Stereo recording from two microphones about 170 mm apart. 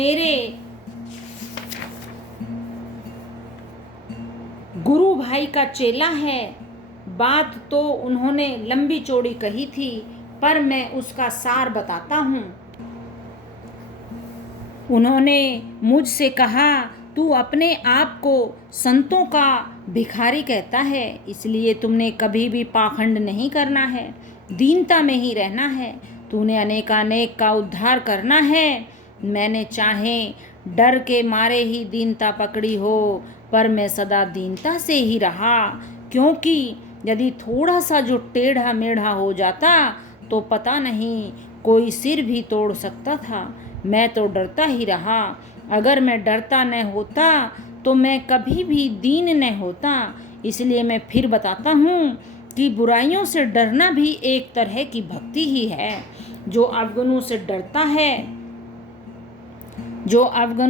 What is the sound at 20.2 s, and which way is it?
A woman's voice, 50° left (ahead or behind).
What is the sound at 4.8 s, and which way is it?
A woman's voice, 40° left (ahead or behind).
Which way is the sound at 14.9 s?
60° left (ahead or behind).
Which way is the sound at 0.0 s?
40° left (ahead or behind).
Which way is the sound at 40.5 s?
45° left (ahead or behind).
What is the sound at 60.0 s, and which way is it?
A woman's voice, 45° left (ahead or behind).